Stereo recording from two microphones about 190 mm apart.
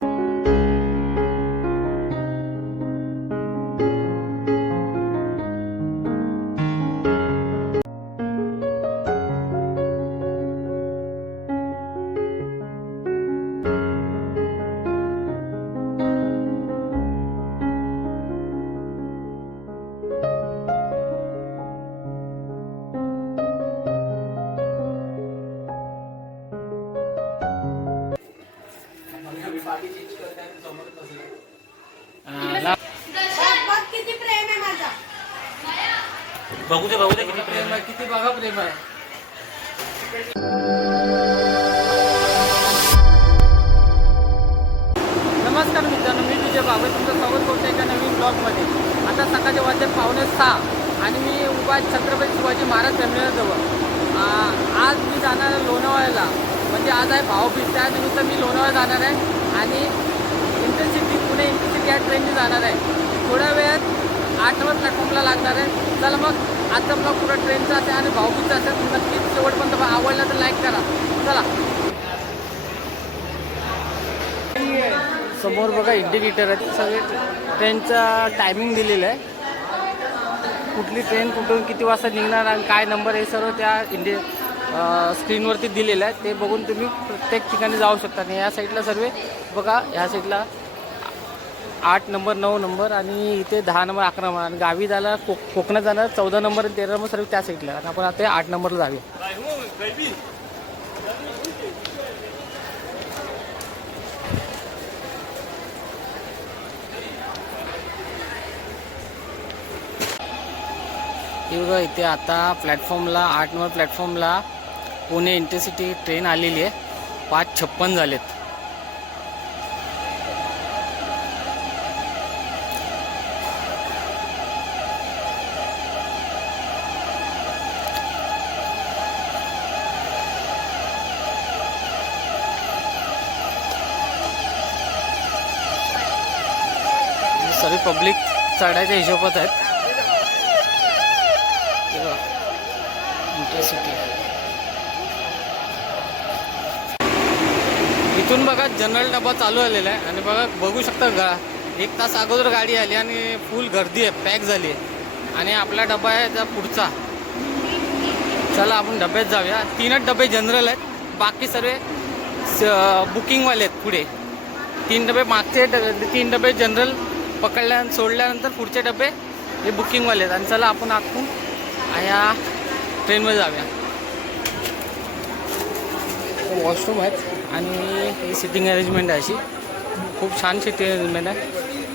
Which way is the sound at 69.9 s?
5° right (ahead or behind).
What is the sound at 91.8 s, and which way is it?
Speech, centre (ahead or behind).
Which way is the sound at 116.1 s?
10° left (ahead or behind).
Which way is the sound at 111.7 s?
10° left (ahead or behind).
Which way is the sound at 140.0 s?
65° right (ahead or behind).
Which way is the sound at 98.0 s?
10° right (ahead or behind).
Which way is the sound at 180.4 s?
5° left (ahead or behind).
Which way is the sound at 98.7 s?
15° left (ahead or behind).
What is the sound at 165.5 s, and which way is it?
Speech, 15° right (ahead or behind).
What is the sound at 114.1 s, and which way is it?
Speech, 5° left (ahead or behind).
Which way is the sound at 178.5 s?
15° left (ahead or behind).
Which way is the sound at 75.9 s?
15° left (ahead or behind).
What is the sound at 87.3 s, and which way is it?
Speech, 5° left (ahead or behind).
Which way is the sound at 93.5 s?
15° left (ahead or behind).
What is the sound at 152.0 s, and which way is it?
Speech, 20° left (ahead or behind).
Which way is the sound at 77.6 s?
10° left (ahead or behind).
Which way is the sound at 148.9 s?
15° left (ahead or behind).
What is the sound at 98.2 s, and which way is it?
Speech, centre (ahead or behind).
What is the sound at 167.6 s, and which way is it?
Speech, 15° left (ahead or behind).